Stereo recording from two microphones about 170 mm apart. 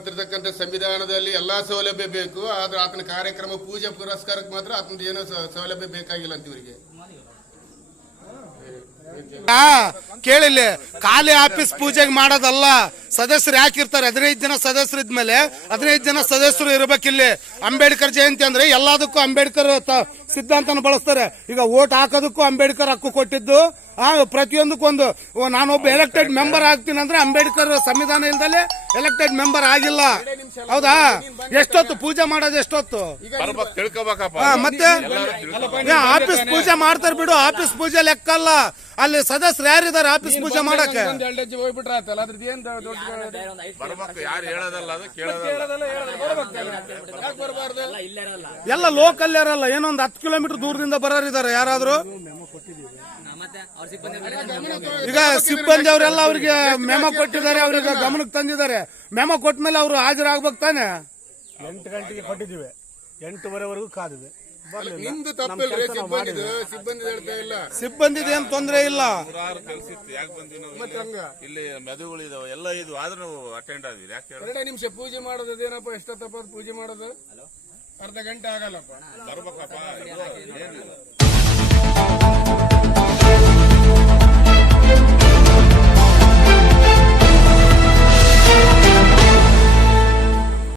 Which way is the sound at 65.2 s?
35° right (ahead or behind).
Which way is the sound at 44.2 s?
5° right (ahead or behind).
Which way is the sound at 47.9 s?
45° right (ahead or behind).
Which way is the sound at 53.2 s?
70° right (ahead or behind).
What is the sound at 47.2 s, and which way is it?
A man's voice, 20° left (ahead or behind).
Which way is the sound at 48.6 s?
5° left (ahead or behind).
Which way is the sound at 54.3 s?
60° left (ahead or behind).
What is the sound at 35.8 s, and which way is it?
A man's voice, centre (ahead or behind).